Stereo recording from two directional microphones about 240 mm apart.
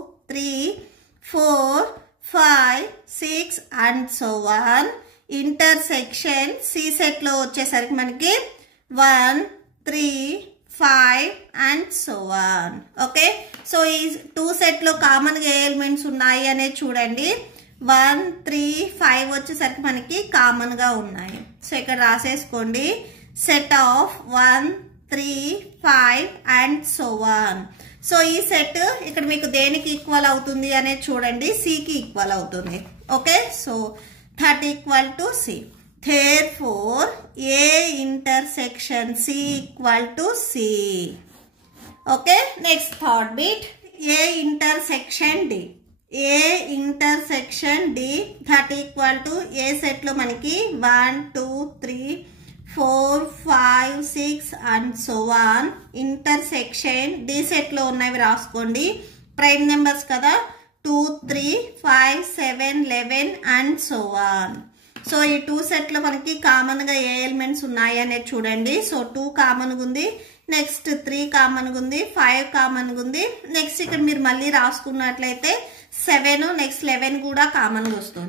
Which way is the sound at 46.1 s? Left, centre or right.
Right.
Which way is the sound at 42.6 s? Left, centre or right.
Right.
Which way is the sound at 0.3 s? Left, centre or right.
Right.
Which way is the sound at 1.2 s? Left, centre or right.
Right.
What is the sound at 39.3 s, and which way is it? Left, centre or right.
A woman's voice, right.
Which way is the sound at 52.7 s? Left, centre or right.
Right.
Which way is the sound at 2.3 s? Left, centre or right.
Right.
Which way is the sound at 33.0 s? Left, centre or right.
Right.